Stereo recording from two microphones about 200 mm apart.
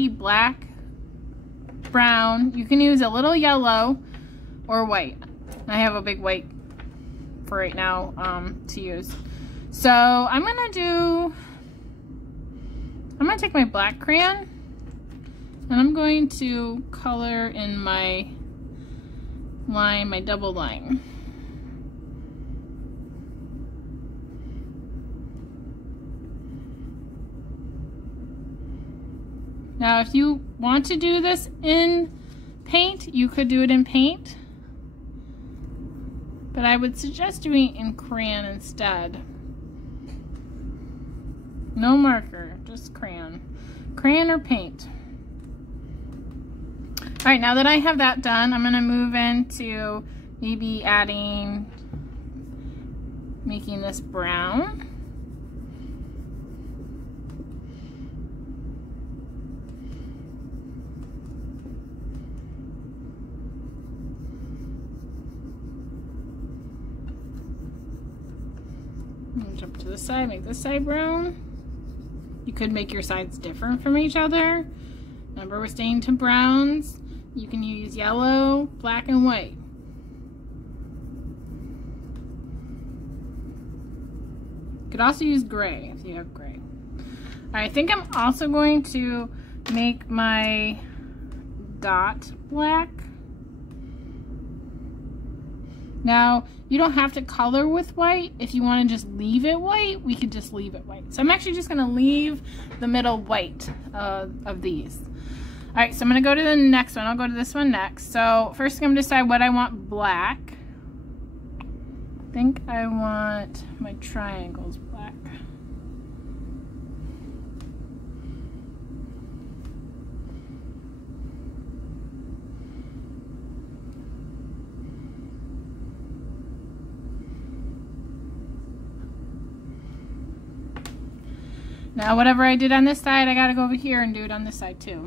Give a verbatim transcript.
black, brown. You can use a little yellow or white. I have a big white for right now um, to use. So I'm gonna do, I'm gonna take my black crayon and I'm going to color in my line, my double line. Now, if you want to do this in paint, you could do it in paint, but I would suggest doing it in crayon instead. No marker, just crayon. Crayon or paint. All right, now that I have that done, I'm gonna move into maybe adding, making this brown. Jump to the side, make this side brown. You could make your sides different from each other. Remember, we're staying to browns. You can use yellow, black, and white. You could also use gray if you have gray. All right, I think I'm also going to make my dot black. Now, you don't have to color with white. If you want to just leave it white, we could just leave it white. So I'm actually just going to leave the middle white uh, of these. All right, so I'm going to go to the next one. I'll go to this one next. So first I'm going to decide what I want black. I think I want my triangles black. Now, whatever I did on this side, I gotta go over here and do it on this side too.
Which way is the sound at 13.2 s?
15° left (ahead or behind).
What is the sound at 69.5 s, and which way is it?
A woman's voice, 30° left (ahead or behind).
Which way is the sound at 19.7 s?
25° left (ahead or behind).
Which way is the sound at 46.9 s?
10° left (ahead or behind).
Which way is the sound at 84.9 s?
25° left (ahead or behind).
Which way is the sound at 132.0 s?
5° left (ahead or behind).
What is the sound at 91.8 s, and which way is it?
Speech, 15° left (ahead or behind).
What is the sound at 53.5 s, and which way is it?
A woman's voice, 20° left (ahead or behind).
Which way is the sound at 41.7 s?
20° left (ahead or behind).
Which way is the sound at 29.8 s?
25° left (ahead or behind).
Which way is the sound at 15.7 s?
25° left (ahead or behind).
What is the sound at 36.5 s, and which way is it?
A woman's voice, 35° left (ahead or behind).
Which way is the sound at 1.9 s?
15° left (ahead or behind).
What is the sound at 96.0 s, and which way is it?
A woman's voice, 25° left (ahead or behind).